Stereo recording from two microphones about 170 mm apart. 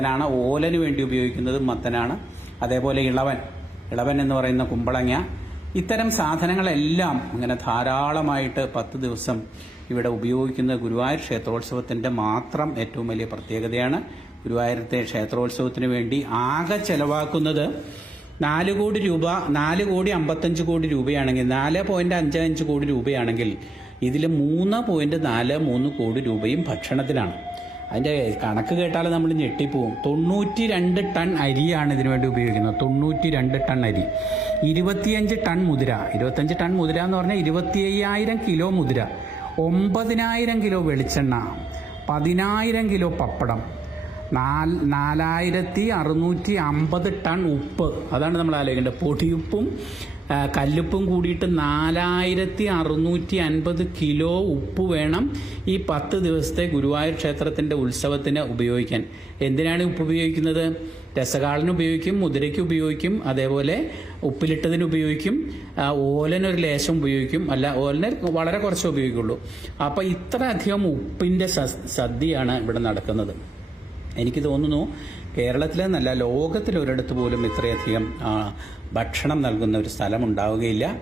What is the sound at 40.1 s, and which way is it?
A man's voice, 15° right (ahead or behind).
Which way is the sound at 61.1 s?
Centre (ahead or behind).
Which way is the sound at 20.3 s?
5° left (ahead or behind).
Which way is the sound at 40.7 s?
10° right (ahead or behind).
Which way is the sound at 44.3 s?
15° right (ahead or behind).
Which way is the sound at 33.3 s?
15° right (ahead or behind).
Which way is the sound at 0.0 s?
5° left (ahead or behind).